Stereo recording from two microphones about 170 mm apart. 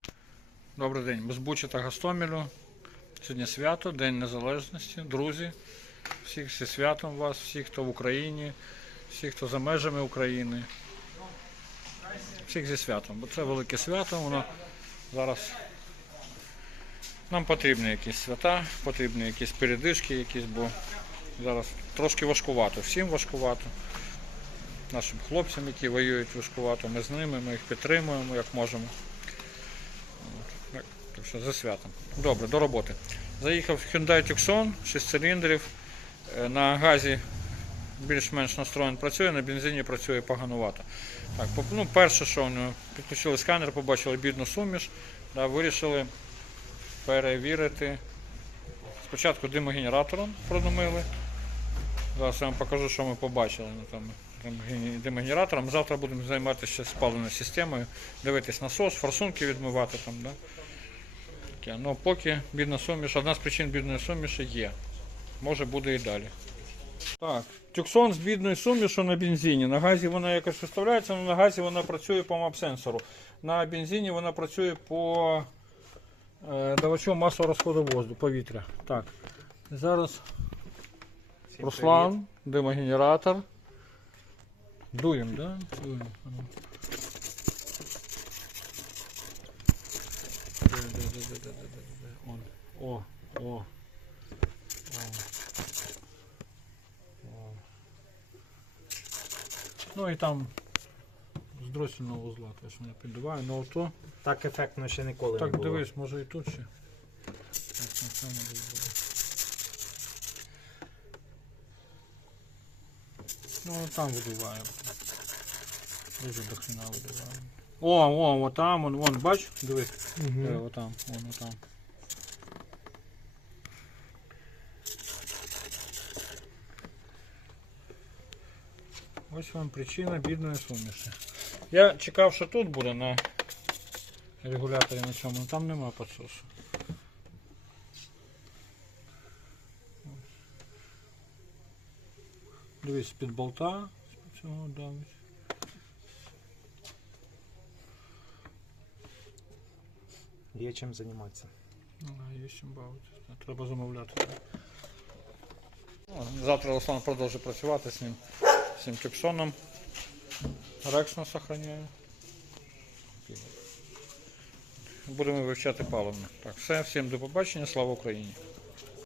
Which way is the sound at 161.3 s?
Centre (ahead or behind).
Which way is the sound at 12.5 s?
5° right (ahead or behind).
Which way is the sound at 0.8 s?
Centre (ahead or behind).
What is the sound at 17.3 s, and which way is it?
Speech, centre (ahead or behind).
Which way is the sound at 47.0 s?
5° right (ahead or behind).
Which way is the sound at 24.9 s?
5° right (ahead or behind).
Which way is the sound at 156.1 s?
10° right (ahead or behind).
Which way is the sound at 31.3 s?
5° right (ahead or behind).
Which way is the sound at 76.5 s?
10° left (ahead or behind).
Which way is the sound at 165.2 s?
15° right (ahead or behind).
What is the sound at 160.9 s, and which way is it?
Speech, 15° right (ahead or behind).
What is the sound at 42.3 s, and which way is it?
Speech, 5° right (ahead or behind).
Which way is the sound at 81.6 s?
10° left (ahead or behind).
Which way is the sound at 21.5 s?
5° right (ahead or behind).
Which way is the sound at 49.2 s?
5° right (ahead or behind).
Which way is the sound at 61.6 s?
5° right (ahead or behind).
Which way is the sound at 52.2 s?
10° right (ahead or behind).